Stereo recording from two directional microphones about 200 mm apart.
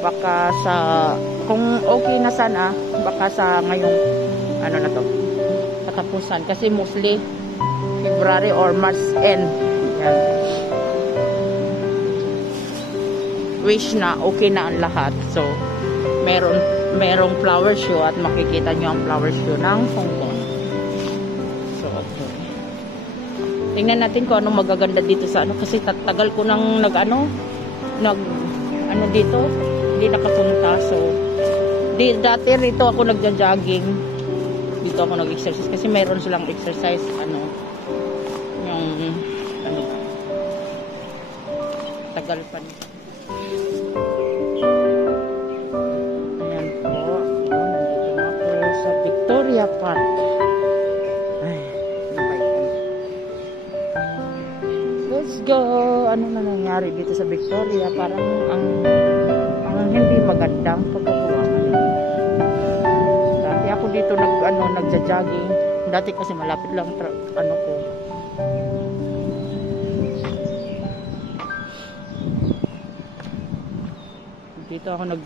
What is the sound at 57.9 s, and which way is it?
Speech, centre (ahead or behind).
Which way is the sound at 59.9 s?
10° right (ahead or behind).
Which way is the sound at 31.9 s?
30° left (ahead or behind).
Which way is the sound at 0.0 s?
10° right (ahead or behind).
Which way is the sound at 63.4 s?
10° right (ahead or behind).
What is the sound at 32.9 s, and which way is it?
Speech, 35° left (ahead or behind).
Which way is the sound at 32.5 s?
15° left (ahead or behind).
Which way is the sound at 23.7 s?
30° left (ahead or behind).